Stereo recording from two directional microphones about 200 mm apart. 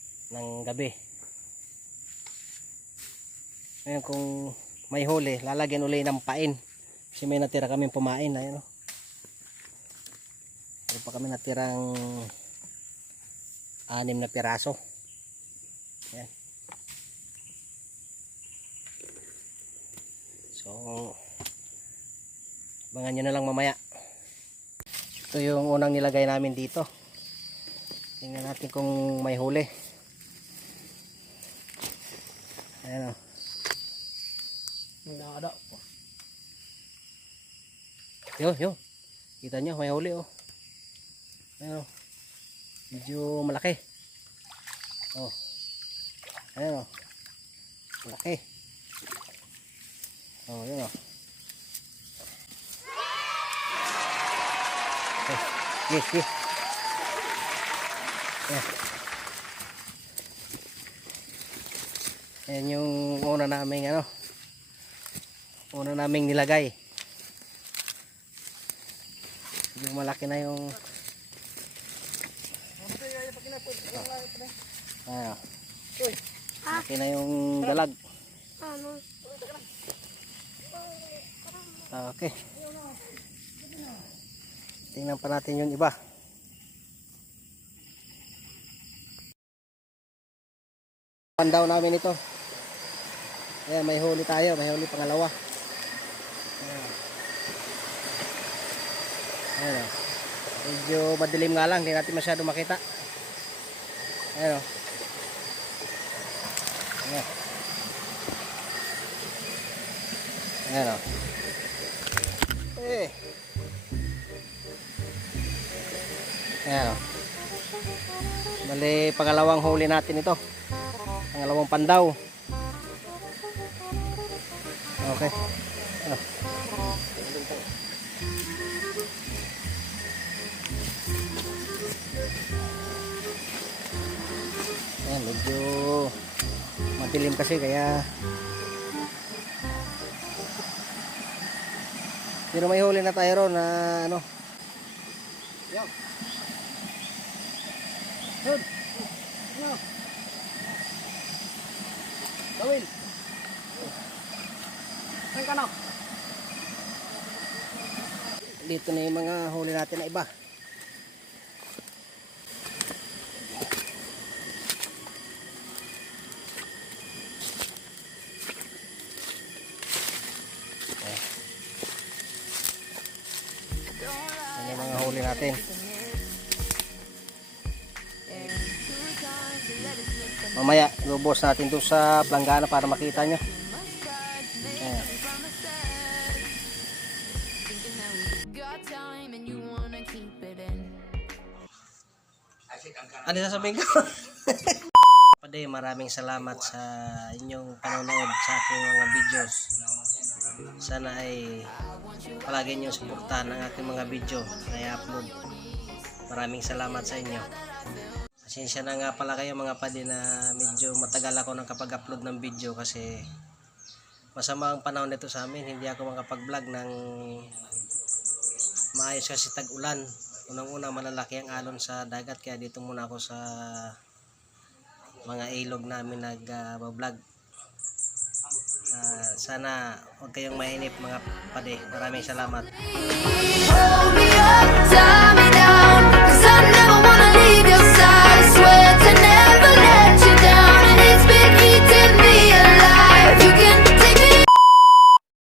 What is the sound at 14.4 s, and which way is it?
Speech, 15° right (ahead or behind).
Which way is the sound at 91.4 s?
15° left (ahead or behind).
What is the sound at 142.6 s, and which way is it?
Speech, 10° right (ahead or behind).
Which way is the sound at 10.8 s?
15° right (ahead or behind).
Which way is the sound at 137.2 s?
10° right (ahead or behind).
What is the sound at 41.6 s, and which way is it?
Speech, 10° left (ahead or behind).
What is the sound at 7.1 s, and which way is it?
Speech, 30° right (ahead or behind).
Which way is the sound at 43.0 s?
10° left (ahead or behind).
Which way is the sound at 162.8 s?
10° right (ahead or behind).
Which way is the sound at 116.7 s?
Centre (ahead or behind).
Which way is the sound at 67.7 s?
10° right (ahead or behind).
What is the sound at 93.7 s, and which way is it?
Speech, 20° left (ahead or behind).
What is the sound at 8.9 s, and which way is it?
Cricket, 5° right (ahead or behind).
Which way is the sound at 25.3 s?
Centre (ahead or behind).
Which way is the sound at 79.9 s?
50° right (ahead or behind).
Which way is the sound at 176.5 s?
45° right (ahead or behind).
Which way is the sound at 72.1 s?
50° right (ahead or behind).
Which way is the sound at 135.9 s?
15° right (ahead or behind).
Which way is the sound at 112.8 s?
Centre (ahead or behind).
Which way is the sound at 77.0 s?
15° left (ahead or behind).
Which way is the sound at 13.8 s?
25° right (ahead or behind).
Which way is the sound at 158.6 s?
25° right (ahead or behind).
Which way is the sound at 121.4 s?
5° right (ahead or behind).